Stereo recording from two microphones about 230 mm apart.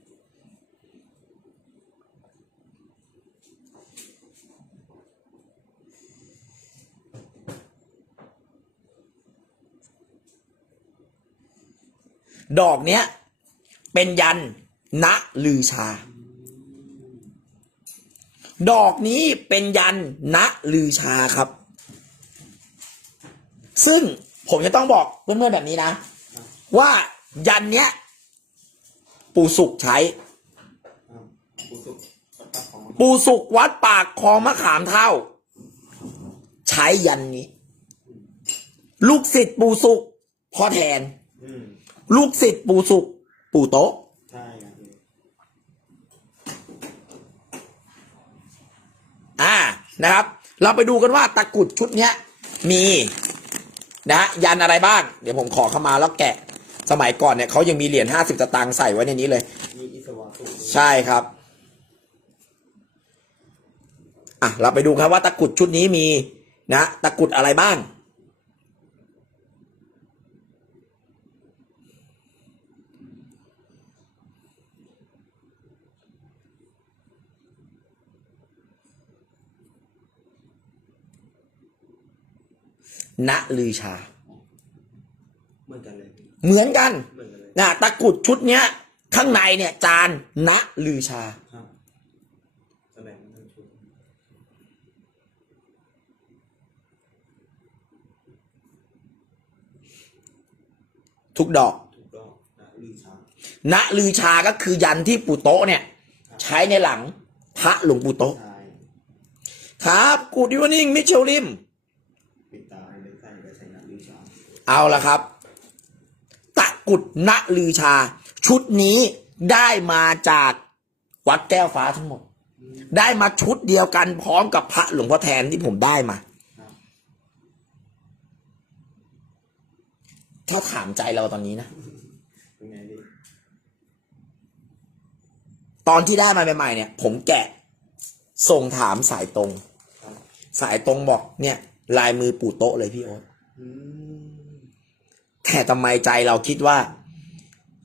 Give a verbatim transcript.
ดอกเนี้ยเป็นยันณลือชาดอกนี้เป็นยันณลือชาครับซึ่งผมจะต้องบอกเพื่อนๆแบบนี้นะว่ายันเนี้ยปู่สุขใช้ปู่สุขวัดปากคลองมะขามเท่าใช้ยันนี้ลูกศิษย์ปู่สุขพ่อแทนลูกศิษย์ปู่สุขปู่โต๊ะใช่ครับอ่านะครับเราไปดูกันว่าตะกรุดชุดเนี้ยมีนะยันอะไรบ้างเดี๋ยวผมขอเข้ามาแล้วแกะสมัยก่อนเนี่ยเขายังมีเหรียญห้าสิบสตางค์ใส่ไว้ในนี้เลยใช่ครับอ่ะเราไปดูครับว่าตะกรุดชุดนี้มีนะตะกรุดอะไรบ้างณลือชาเหมือนกันเลยเหมือนกันนะตะกรุดชุดเนี้ยข้างในเนี่ยจานณลือชาทุกดอกณลือชาก็คือยันที่ปู่โต๊ะเนี่ยใช้ในหลังพระหลวงปู่โต๊ะครับกูดิวนิ่งมิเชลลิมเอาละครับตะกรุดณลือชาชุดนี้ได้มาจากวัดแก้วฟ้าทั้งหมดได้มาชุดเดียวกันพร้อมกับพระหลวงพ่อแทนที่ผมได้มาถ้าถามใจเราตอนนี้นะตอนที่ได้มาใหม่ๆเนี่ยผมแกะส่งถามสายตรงสายตรงบอกเนี่ยลายมือปู่โต๊ะเลยพี่โอ๊ตแต่ทำไมใจเราคิดว่า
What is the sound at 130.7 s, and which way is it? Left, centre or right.
Speech, centre.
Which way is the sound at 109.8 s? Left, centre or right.
Left.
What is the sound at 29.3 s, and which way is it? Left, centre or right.
Speech, centre.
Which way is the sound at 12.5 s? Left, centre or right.
Centre.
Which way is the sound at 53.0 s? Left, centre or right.
Right.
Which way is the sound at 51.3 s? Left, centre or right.
Centre.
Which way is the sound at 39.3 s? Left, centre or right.
Centre.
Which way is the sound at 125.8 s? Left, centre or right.
Left.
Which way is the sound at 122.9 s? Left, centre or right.
Centre.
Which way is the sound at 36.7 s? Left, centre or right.
Centre.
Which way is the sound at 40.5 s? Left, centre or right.
Left.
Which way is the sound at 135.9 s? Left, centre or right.
Centre.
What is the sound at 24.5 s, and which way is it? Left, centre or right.
Speech, centre.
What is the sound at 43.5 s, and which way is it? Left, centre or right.
Speech, centre.